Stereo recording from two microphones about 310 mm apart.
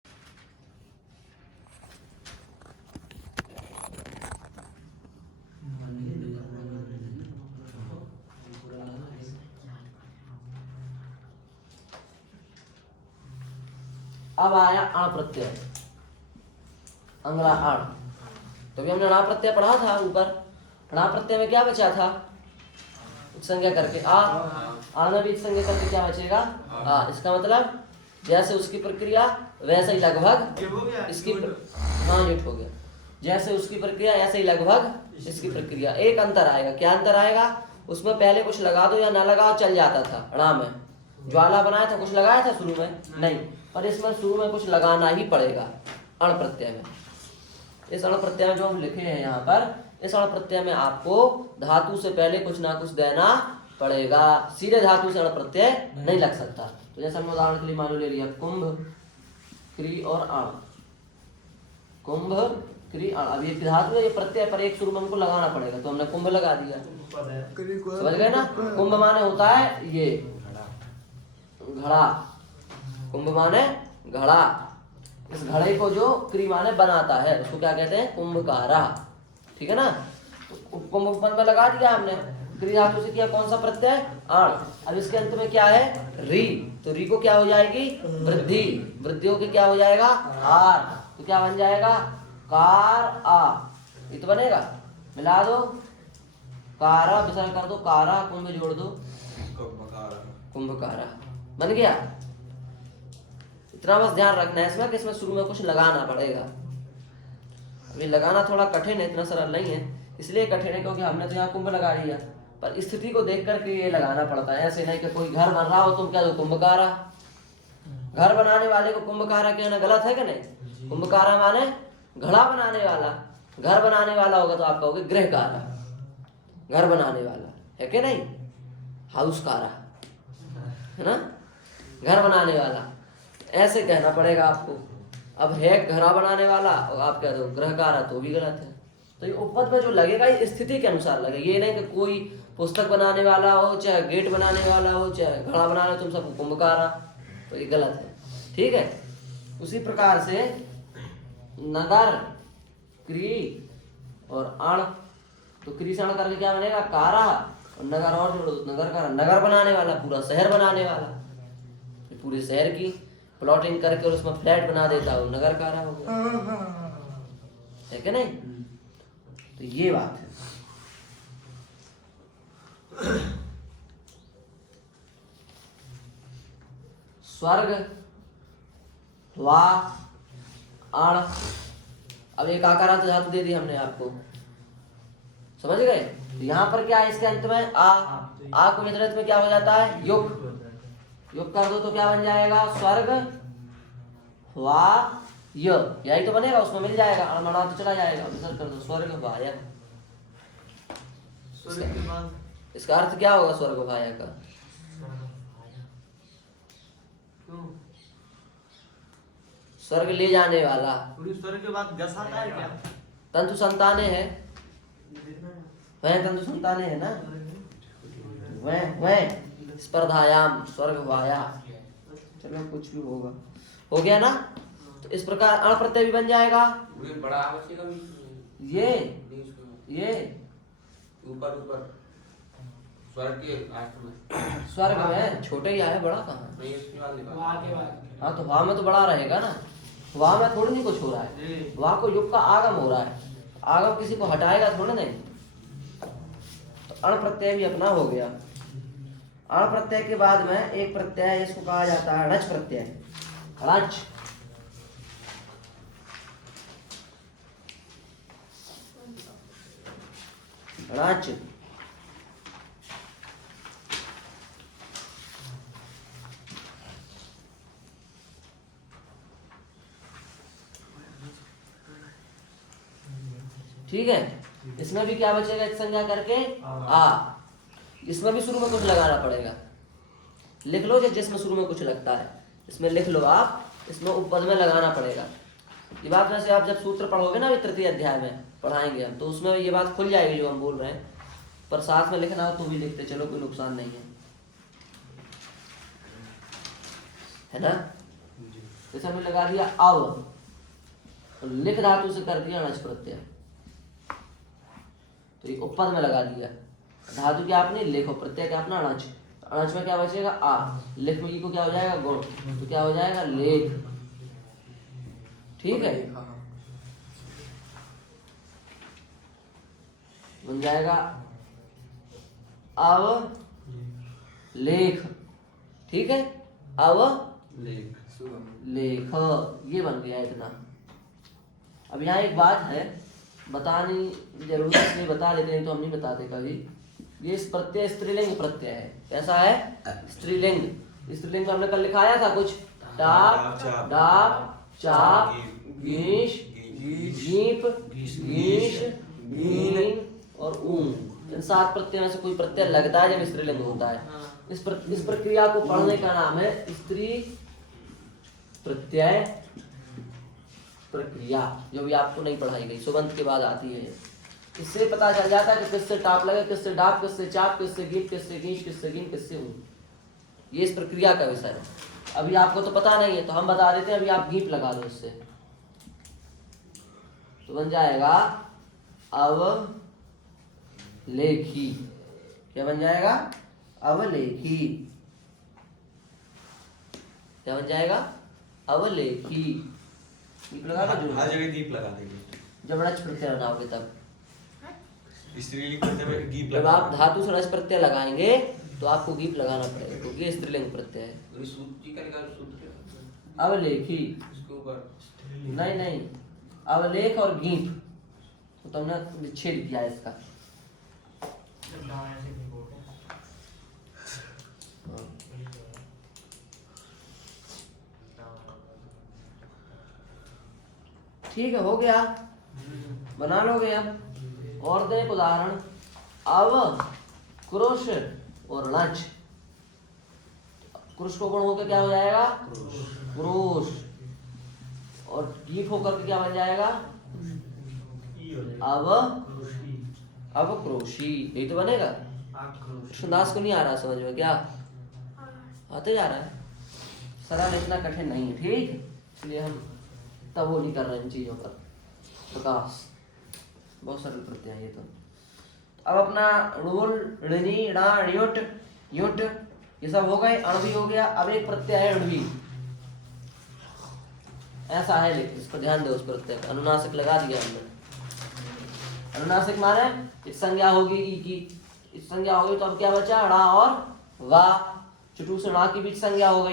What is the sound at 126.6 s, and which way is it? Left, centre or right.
A man's voice, centre.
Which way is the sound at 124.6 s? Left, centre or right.
Centre.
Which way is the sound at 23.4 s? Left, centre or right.
Centre.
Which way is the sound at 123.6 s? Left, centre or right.
Centre.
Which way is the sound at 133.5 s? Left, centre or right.
Centre.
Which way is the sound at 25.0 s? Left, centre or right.
Centre.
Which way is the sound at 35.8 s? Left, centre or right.
Centre.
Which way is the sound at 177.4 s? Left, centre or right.
Centre.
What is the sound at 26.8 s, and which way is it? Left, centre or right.
Speech, centre.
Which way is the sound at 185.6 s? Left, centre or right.
Centre.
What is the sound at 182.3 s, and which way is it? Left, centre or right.
A man's voice, left.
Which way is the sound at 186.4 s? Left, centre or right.
Centre.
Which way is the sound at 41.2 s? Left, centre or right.
Centre.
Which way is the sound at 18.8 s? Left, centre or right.
Centre.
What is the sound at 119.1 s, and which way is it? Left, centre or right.
A man's voice, left.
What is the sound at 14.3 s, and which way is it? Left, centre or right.
Speech, centre.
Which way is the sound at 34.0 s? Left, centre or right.
Centre.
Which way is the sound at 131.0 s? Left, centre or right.
Centre.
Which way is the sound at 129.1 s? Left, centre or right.
Left.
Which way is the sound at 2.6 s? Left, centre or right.
Centre.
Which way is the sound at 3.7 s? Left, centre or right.
Left.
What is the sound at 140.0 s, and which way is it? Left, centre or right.
A man's voice, left.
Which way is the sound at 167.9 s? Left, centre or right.
Centre.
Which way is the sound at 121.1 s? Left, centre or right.
Centre.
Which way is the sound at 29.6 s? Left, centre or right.
Centre.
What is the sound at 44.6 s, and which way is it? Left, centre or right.
Speech, centre.